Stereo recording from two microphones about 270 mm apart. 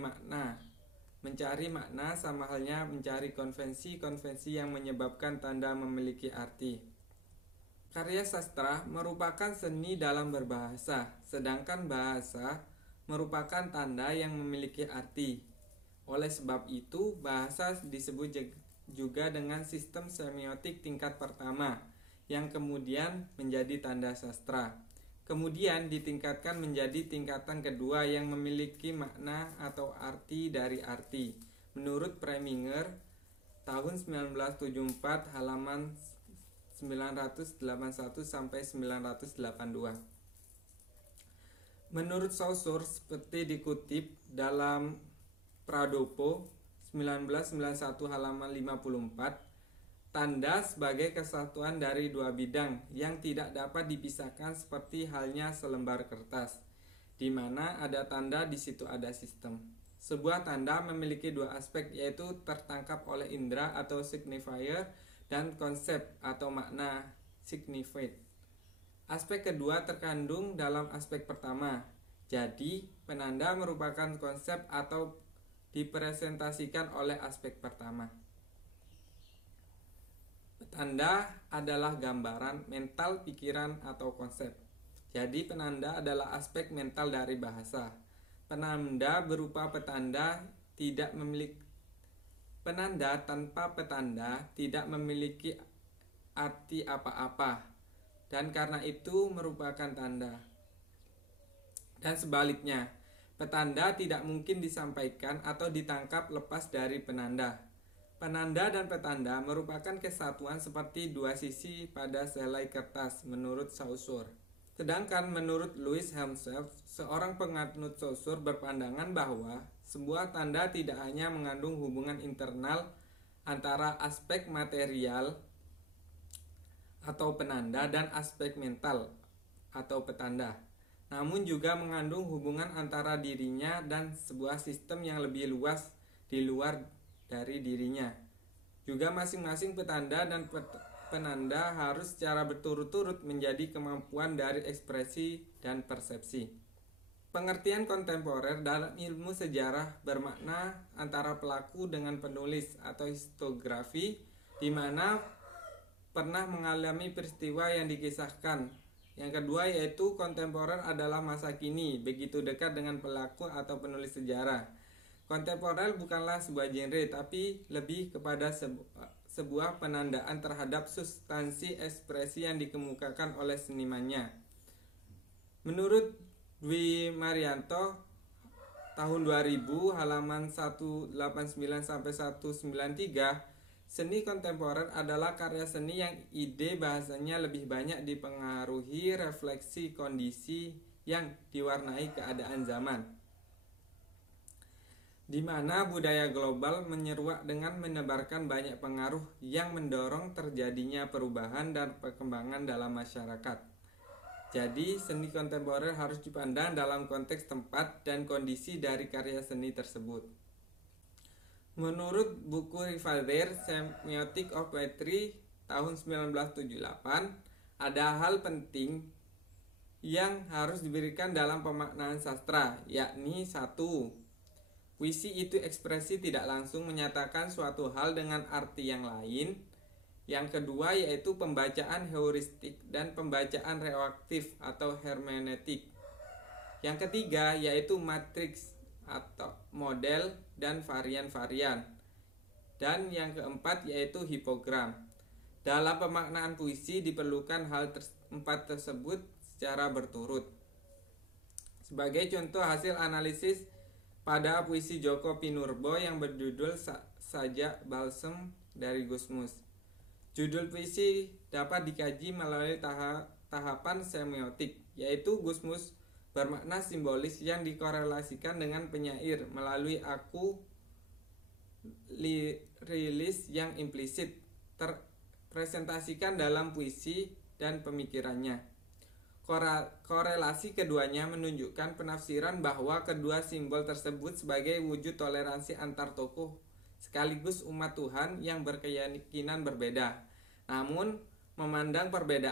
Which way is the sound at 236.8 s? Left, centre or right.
Left.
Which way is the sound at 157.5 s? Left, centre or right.
Centre.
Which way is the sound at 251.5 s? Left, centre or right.
Centre.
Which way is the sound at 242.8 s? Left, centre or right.
Left.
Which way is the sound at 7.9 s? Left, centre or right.
Centre.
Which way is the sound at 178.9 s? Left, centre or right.
Centre.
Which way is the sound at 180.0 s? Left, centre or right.
Left.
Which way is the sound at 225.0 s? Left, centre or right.
Left.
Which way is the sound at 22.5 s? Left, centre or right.
Left.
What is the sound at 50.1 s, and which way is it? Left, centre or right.
Speech, centre.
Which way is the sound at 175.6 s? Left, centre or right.
Left.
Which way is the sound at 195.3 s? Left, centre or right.
Left.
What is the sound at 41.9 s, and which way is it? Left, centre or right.
A man's voice, centre.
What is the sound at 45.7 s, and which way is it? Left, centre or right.
Speech, centre.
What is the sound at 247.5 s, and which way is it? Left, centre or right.
Speech, centre.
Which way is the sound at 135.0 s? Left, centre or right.
Centre.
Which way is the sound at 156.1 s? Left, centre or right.
Centre.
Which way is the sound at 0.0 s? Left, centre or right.
Left.